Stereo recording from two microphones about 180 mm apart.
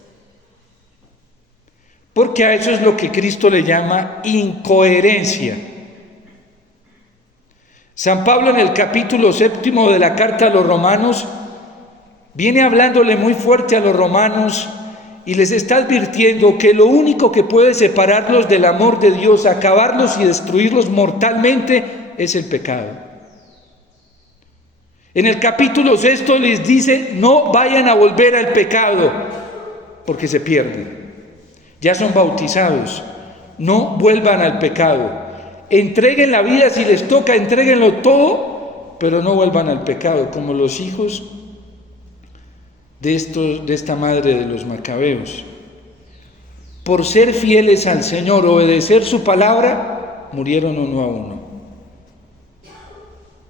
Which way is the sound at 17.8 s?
40° left (ahead or behind).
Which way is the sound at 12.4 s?
40° left (ahead or behind).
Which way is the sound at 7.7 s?
45° left (ahead or behind).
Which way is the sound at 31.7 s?
40° left (ahead or behind).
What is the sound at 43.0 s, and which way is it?
A man's voice, 40° left (ahead or behind).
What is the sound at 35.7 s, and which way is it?
A man's voice, 40° left (ahead or behind).